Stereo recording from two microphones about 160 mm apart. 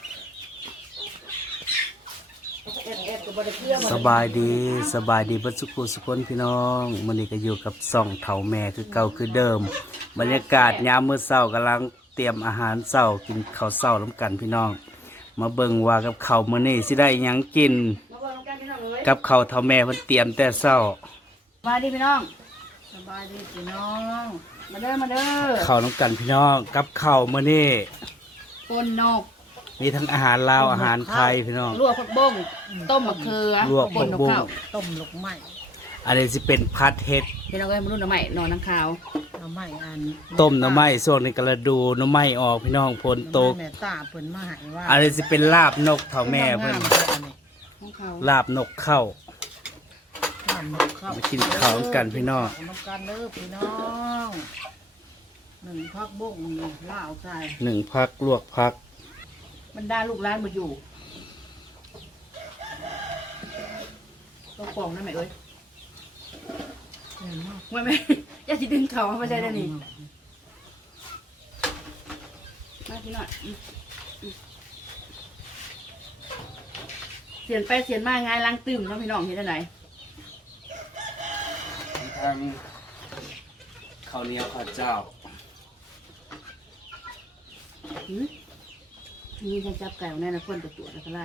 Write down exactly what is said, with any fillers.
สบายดีสบายดีเบิดสุขสุขคนพี่น้องมื้อนี้ก็อยู่กับซ่องเฒ่าแม่คือเก่าคือเดิมบรรยากาศยามมื้อเช้ากำลังเตรียมอาหารเช้ากินข้าวเช้านำกันพี่น้องมาเบิ่งว่ากับข้าวมื้อนี้สิได้หยังกินกับข้าวเฒ่าแม่เพิ่นเตรียมแต่เช้าสบายดีพี่น้องสบายดีพี่น้องมาเด้อมาเด้อข้าวนำกันพี่น้องกับข้าวมื้อนี้ปนนกมีทั้งอาหารลาวอาหารไทยพี่น้องลวกผักบุ้งต้มมะเขือลวกผักบุ้งต้มลูกไม้อันนี้สิเป็นผัดเห็ดพี่น้องก็มาลุ้นหน่อไม้นอนนังขาวหน่อไม้อันต้มหน่อไม้ส่วนนี้กระดูหน่อไม้ออกพี่น้องพลโตกอันนี้สิเป็นลาบนกเฒ่าแม่เพิ่นลาบนกเข้ามากินข้าวกันพี่น้องกันเด้อพี่น้องหนึ่งพักบุ้งลาวใส่หนึ่งพักลวกพักบรรดาลูกหลานมาอยู่ต้องปองนั่นไหมเอ้ยไม่ไม่อย่าจิดึงเขาไม่ใช่ได้นี่มาพี่หน่อยเสียนไปเสียนมาไงล้างตื่มน้องพี่น้องเห็นได้ไหนทางข้าวเหนียวข้าวเจ้านี่จับไก่แน่นะพ่นตัวตัวแล้วก็ไล่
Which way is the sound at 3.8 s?
10° left (ahead or behind).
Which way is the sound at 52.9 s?
Centre (ahead or behind).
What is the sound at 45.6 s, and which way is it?
Speech, 15° left (ahead or behind).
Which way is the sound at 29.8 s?
20° left (ahead or behind).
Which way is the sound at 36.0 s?
20° left (ahead or behind).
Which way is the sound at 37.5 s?
65° left (ahead or behind).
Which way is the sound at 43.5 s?
Centre (ahead or behind).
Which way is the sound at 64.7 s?
5° left (ahead or behind).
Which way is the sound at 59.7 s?
5° left (ahead or behind).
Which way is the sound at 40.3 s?
25° left (ahead or behind).